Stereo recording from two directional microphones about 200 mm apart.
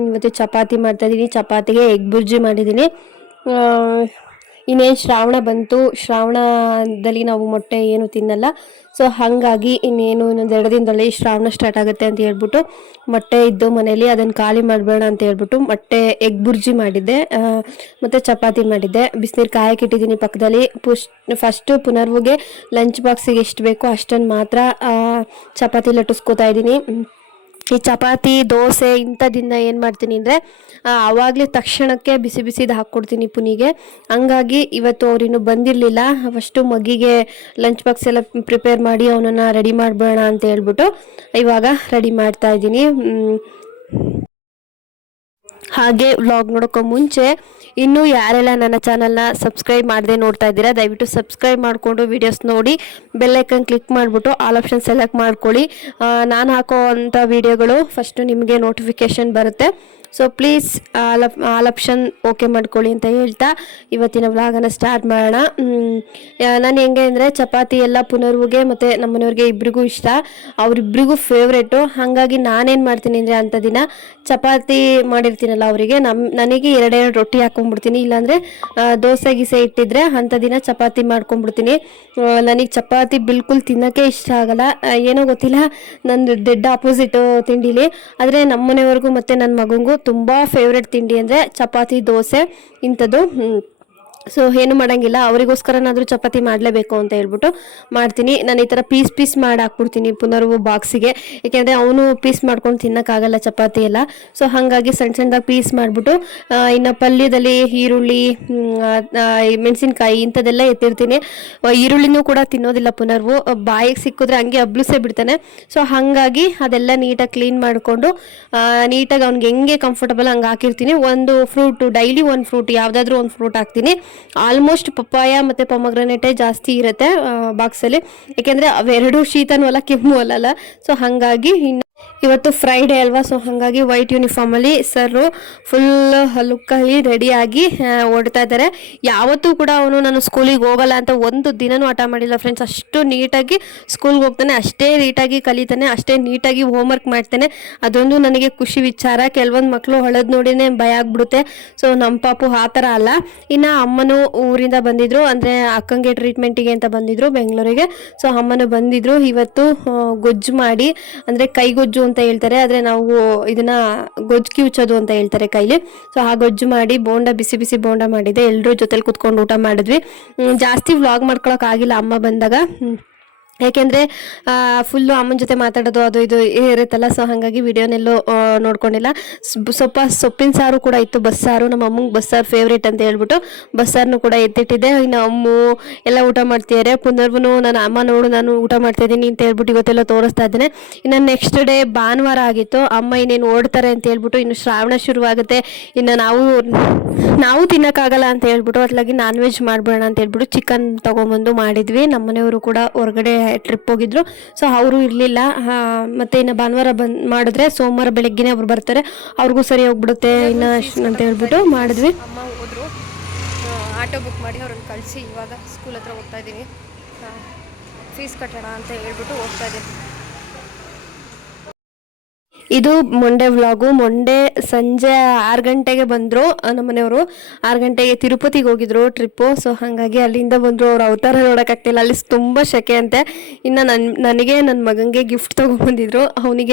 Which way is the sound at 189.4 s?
50° left (ahead or behind).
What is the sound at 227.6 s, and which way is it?
A woman's voice, 50° left (ahead or behind).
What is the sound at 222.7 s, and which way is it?
A woman's voice, 45° left (ahead or behind).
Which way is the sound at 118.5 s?
40° left (ahead or behind).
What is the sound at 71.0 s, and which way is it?
Speech, 35° left (ahead or behind).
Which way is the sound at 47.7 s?
45° left (ahead or behind).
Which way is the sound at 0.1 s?
30° left (ahead or behind).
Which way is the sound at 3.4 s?
25° left (ahead or behind).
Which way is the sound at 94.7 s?
40° left (ahead or behind).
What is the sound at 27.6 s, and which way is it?
Speech, 45° left (ahead or behind).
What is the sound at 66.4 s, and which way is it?
Speech, 40° left (ahead or behind).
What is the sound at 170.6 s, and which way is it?
Speech, 45° left (ahead or behind).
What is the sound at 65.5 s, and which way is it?
Speech, 30° left (ahead or behind).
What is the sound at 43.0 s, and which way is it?
Speech, 30° left (ahead or behind).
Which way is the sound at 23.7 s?
35° left (ahead or behind).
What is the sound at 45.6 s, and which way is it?
Speech, 55° left (ahead or behind).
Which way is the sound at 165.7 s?
40° left (ahead or behind).